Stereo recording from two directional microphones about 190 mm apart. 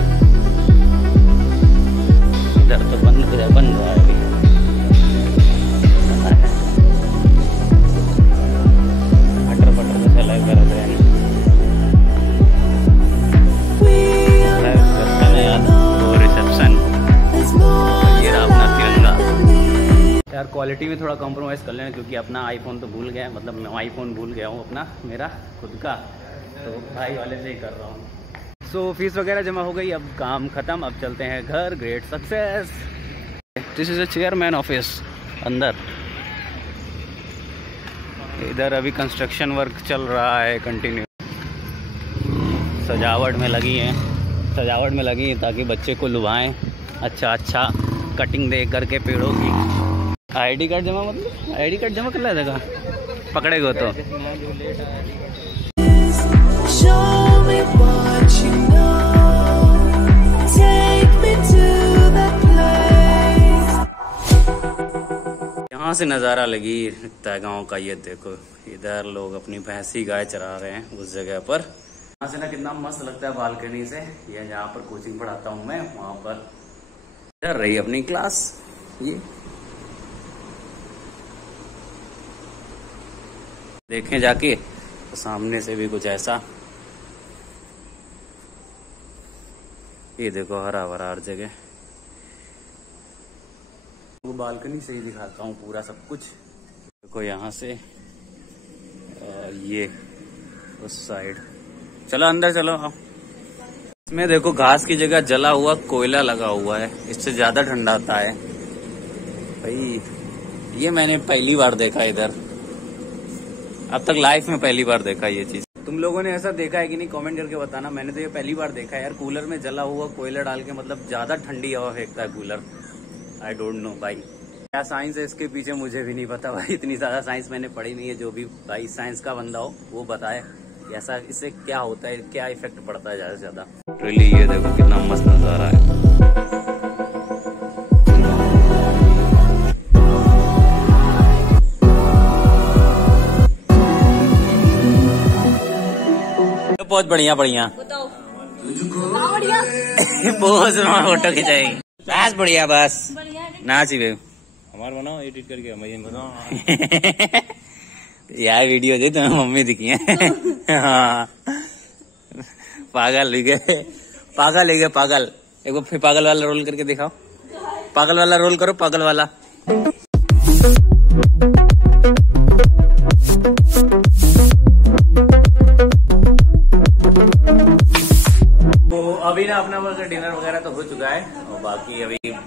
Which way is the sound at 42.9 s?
10° right (ahead or behind).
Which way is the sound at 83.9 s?
5° right (ahead or behind).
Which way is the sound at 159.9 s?
5° right (ahead or behind).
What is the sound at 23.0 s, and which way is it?
Speech, 5° right (ahead or behind).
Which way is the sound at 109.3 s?
15° right (ahead or behind).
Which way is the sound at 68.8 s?
5° right (ahead or behind).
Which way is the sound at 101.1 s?
15° right (ahead or behind).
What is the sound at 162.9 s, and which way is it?
A man's voice, 5° right (ahead or behind).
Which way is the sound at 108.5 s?
35° right (ahead or behind).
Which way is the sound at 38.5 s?
10° right (ahead or behind).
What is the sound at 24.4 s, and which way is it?
Speech, 5° right (ahead or behind).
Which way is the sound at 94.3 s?
15° right (ahead or behind).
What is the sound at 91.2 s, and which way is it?
A man's voice, 10° right (ahead or behind).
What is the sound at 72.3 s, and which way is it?
A man's voice, 15° right (ahead or behind).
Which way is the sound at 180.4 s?
15° right (ahead or behind).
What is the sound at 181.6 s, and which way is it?
A man's voice, 15° right (ahead or behind).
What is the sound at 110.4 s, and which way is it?
Vehicle, 35° right (ahead or behind).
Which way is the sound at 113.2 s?
35° right (ahead or behind).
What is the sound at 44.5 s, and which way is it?
Speech, 45° right (ahead or behind).